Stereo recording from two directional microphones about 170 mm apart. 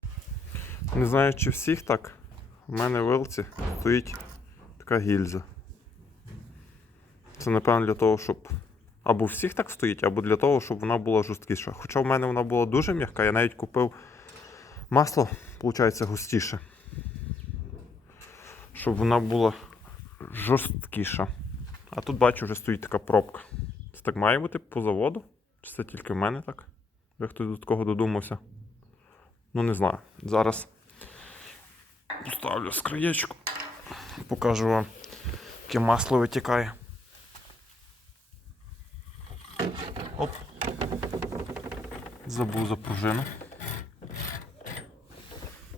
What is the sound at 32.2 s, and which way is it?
Speech, 10° left (ahead or behind).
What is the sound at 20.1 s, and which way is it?
Speech, 10° left (ahead or behind).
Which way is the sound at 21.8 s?
Centre (ahead or behind).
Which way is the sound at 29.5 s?
10° left (ahead or behind).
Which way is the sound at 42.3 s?
Centre (ahead or behind).